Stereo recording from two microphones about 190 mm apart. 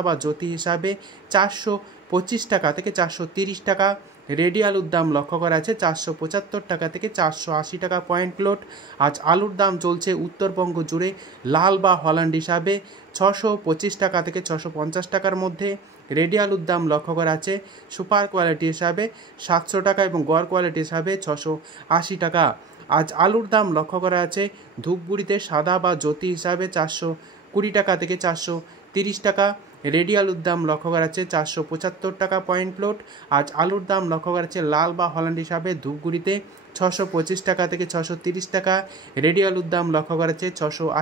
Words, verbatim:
বা জ্যোতি হিসাবে চারশো পঁচিশ টাকা থেকে চারশো তিরিশ টাকা। রেডি আলুর দাম লক্ষ্য করা আছে চারশো পঁচাত্তর টাকা থেকে চারশো আশি টাকা পয়েন্ট লোড। আজ আলুর দাম চলছে উত্তরবঙ্গ জুড়ে লাল বা হল্যান্ড হিসাবে ছশো পঁচিশ টাকা থেকে ছশো পঞ্চাশ টাকার মধ্যে। রেডি আলুর দাম লক্ষ্য করা আছে সুপার কোয়ালিটি হিসাবে সাতশো টাকা এবং গড় কোয়ালিটি হিসাবে ছশো আশি টাকা। আজ আলুর দাম লক্ষ্য করা আছে ধূপগুড়িতে সাদা বা জ্যোতি হিসাবে চারশো কুড়ি টাকা থেকে চারশো তিরিশ টাকা। রেডি আলুর দাম লক্ষ্য করা আছে চারশো পঁচাত্তর টাকা পয়েন্ট লোড। আজ আলুর দাম লক্ষ্য করা আছে লাল বা হল্যান্ড হিসাবে ধূপগুড়িতে ছশো পঁচিশ টাকা থেকে ছশো তিরিশ টাকা। রেডি আলুর দাম লক্ষ্য করা আছে ছশো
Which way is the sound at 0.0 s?
20° right (ahead or behind).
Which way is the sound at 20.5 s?
25° right (ahead or behind).